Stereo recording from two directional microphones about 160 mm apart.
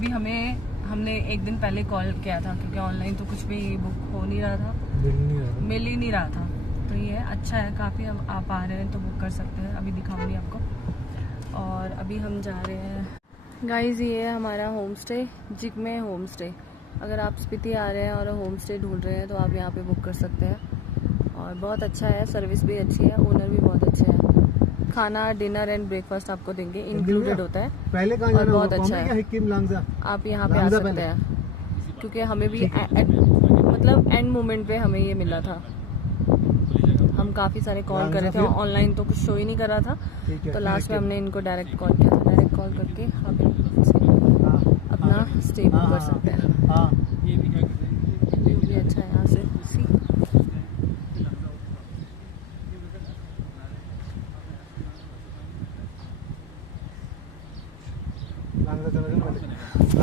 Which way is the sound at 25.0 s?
20° left (ahead or behind).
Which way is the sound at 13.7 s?
10° left (ahead or behind).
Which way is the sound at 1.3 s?
5° left (ahead or behind).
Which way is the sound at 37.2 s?
20° left (ahead or behind).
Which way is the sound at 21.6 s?
15° left (ahead or behind).